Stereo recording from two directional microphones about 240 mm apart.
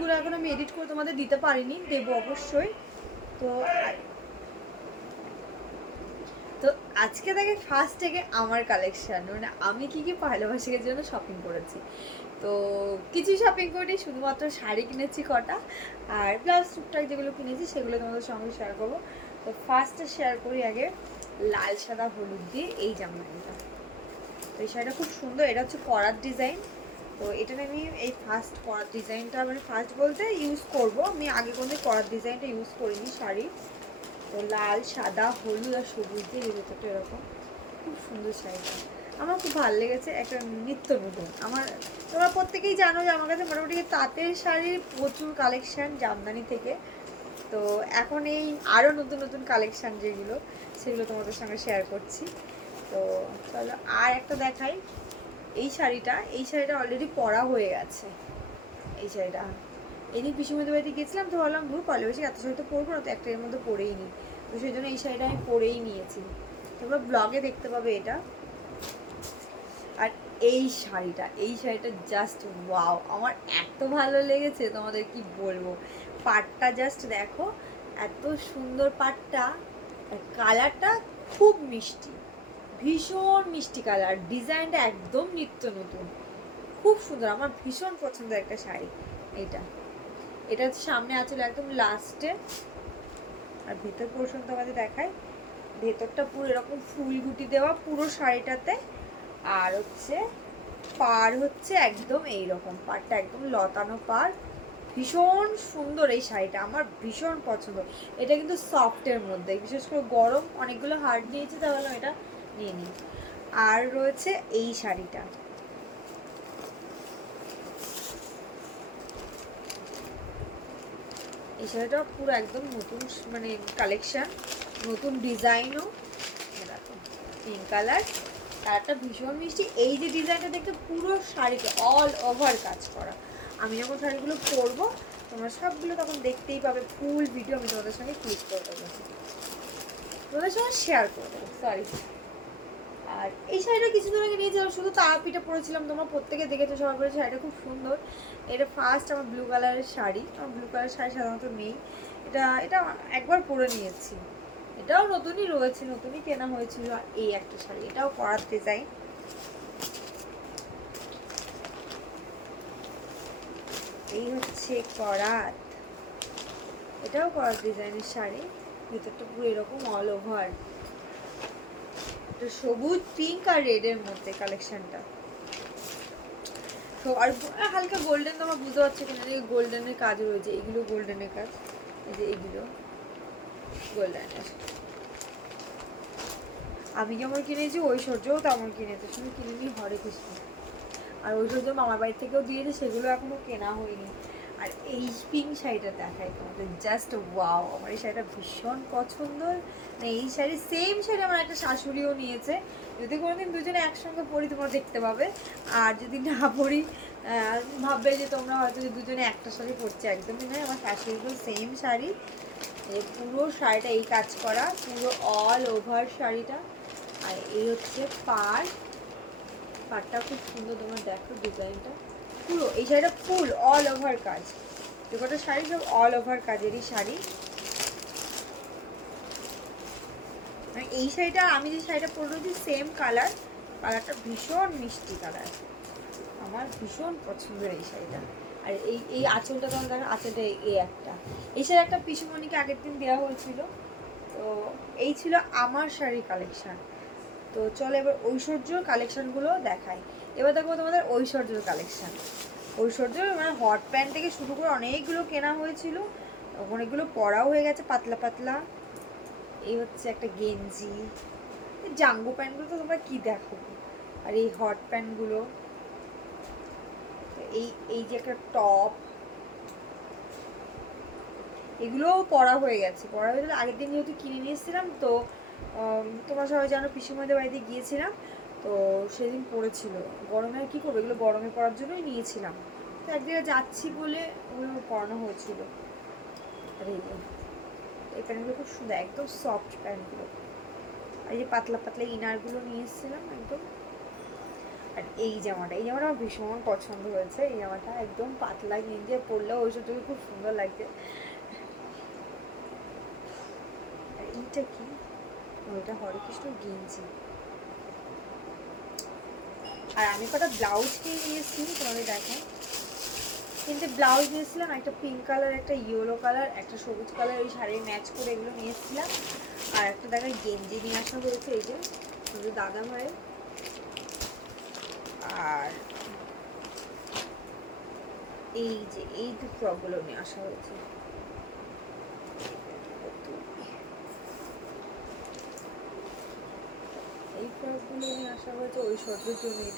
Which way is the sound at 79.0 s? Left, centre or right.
Centre.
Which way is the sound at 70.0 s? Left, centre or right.
Centre.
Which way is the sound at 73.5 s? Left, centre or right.
Centre.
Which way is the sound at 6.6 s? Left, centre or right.
Centre.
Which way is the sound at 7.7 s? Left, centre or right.
Centre.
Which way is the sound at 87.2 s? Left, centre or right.
Centre.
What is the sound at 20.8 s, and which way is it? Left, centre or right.
A woman's voice, centre.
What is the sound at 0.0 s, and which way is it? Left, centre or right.
A woman's voice, centre.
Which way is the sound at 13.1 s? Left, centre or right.
Centre.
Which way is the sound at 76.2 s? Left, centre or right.
Centre.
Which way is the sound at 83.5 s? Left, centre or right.
Centre.